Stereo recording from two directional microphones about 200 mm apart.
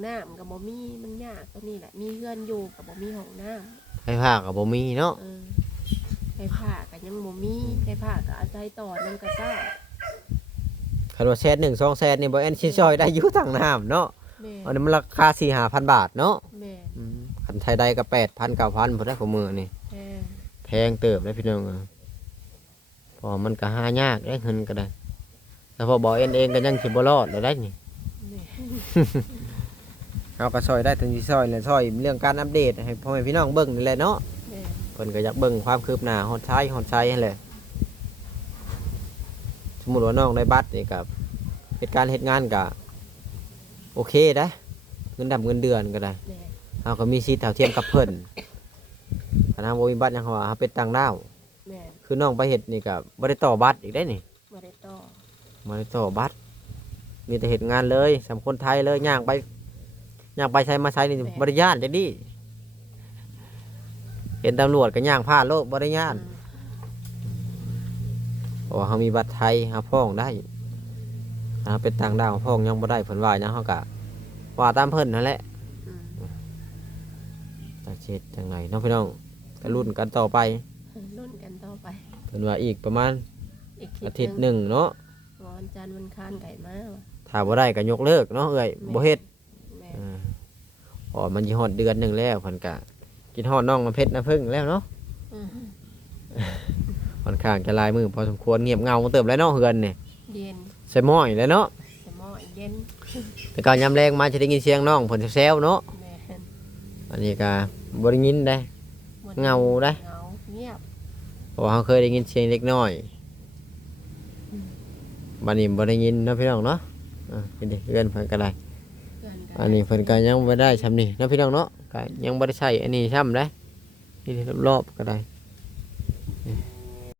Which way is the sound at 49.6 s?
15° right (ahead or behind).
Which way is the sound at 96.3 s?
Centre (ahead or behind).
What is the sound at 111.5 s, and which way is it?
Speech, centre (ahead or behind).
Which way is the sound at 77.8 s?
15° right (ahead or behind).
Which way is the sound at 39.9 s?
20° right (ahead or behind).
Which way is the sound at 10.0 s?
40° right (ahead or behind).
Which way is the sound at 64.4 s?
5° right (ahead or behind).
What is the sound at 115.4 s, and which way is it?
Speech, centre (ahead or behind).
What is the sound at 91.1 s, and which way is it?
Speech, 15° right (ahead or behind).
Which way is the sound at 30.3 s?
10° right (ahead or behind).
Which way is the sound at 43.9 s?
15° right (ahead or behind).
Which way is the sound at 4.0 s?
Centre (ahead or behind).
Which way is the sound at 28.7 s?
5° left (ahead or behind).